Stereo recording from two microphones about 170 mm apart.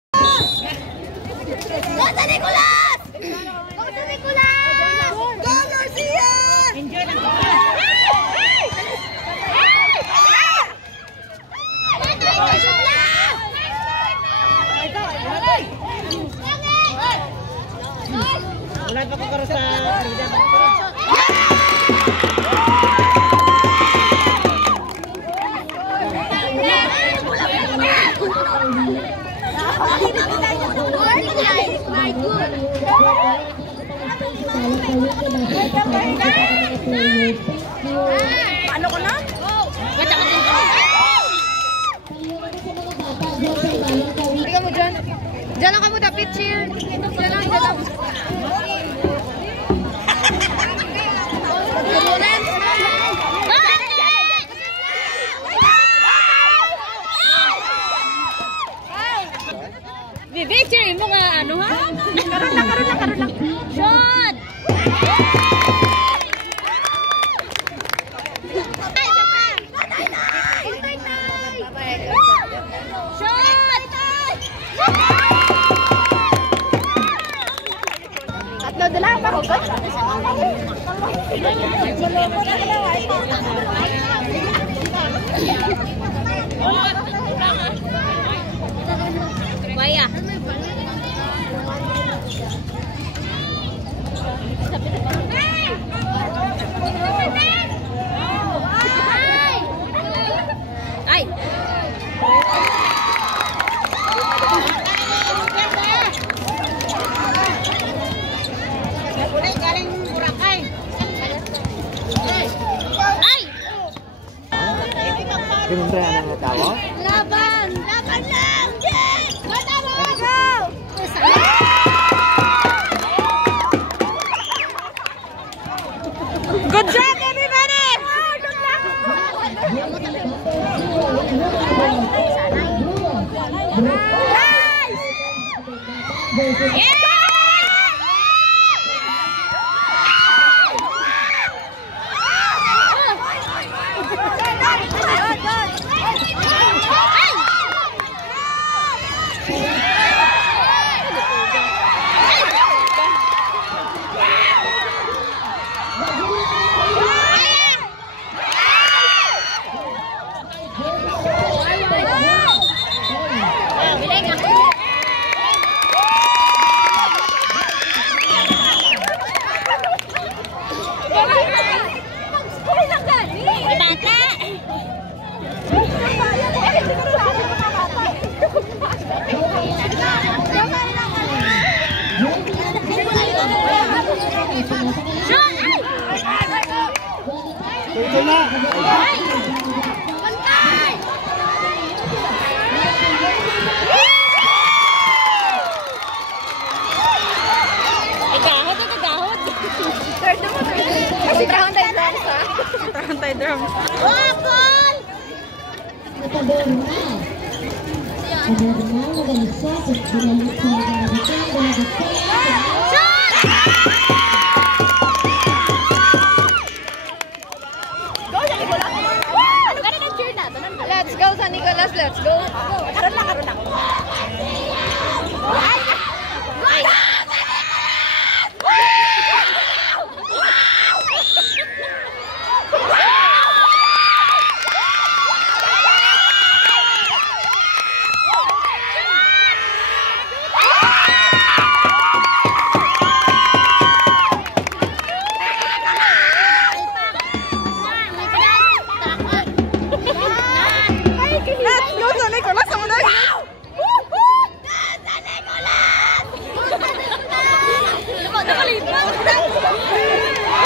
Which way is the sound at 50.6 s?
60° right (ahead or behind).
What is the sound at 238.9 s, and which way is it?
Crowd, 65° right (ahead or behind).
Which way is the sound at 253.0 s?
30° left (ahead or behind).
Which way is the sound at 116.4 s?
40° right (ahead or behind).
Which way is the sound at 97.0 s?
70° right (ahead or behind).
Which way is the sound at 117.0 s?
25° left (ahead or behind).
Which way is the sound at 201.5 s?
45° left (ahead or behind).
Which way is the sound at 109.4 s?
70° right (ahead or behind).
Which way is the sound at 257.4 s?
65° left (ahead or behind).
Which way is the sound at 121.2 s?
60° right (ahead or behind).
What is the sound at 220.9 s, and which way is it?
Chatter, 40° left (ahead or behind).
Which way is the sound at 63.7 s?
70° right (ahead or behind).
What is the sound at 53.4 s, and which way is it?
Children playing, 75° right (ahead or behind).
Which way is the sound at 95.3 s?
70° right (ahead or behind).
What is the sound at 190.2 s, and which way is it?
Crowd, 60° left (ahead or behind).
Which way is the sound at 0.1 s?
50° right (ahead or behind).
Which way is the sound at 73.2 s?
65° right (ahead or behind).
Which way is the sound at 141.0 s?
15° left (ahead or behind).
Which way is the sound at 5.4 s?
60° right (ahead or behind).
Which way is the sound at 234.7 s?
45° left (ahead or behind).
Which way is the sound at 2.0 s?
25° left (ahead or behind).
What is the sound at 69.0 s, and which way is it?
Run, 75° right (ahead or behind).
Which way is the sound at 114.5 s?
45° left (ahead or behind).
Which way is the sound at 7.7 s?
65° right (ahead or behind).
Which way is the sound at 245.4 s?
15° left (ahead or behind).